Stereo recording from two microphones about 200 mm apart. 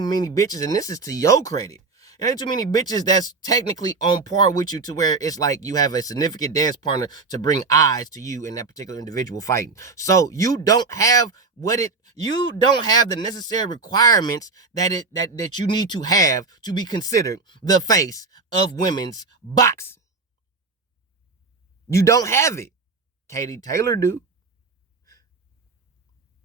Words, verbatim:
many bitches, and this is to your credit. It ain't too many bitches that's technically on par with you to where it's like you have a significant dance partner to bring eyes to you and that particular individual fighting. So you don't have what it, you don't have the necessary requirements that it that, that you need to have to be considered the face of women's boxing. You don't have it. Katie Taylor do.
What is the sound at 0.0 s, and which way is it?
Speech, 20° left (ahead or behind).